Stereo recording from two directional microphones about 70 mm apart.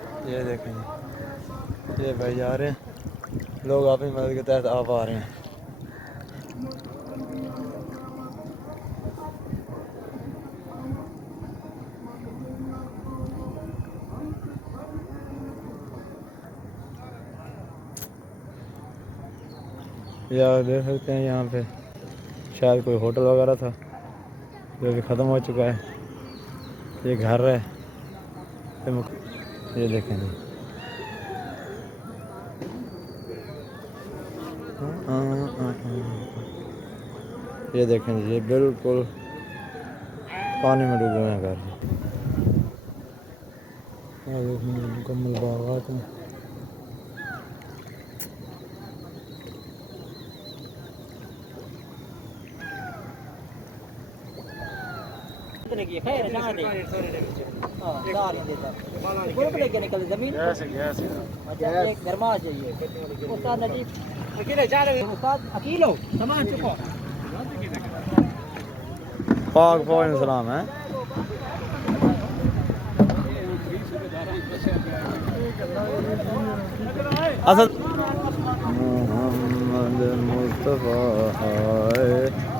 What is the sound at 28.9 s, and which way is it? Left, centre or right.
Speech, right.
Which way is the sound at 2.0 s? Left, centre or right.
Centre.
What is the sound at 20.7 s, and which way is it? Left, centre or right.
Speech, right.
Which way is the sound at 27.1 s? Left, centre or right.
Centre.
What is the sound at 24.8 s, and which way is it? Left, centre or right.
Speech, right.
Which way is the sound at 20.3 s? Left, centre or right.
Centre.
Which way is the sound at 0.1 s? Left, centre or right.
Centre.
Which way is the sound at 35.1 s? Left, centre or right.
Centre.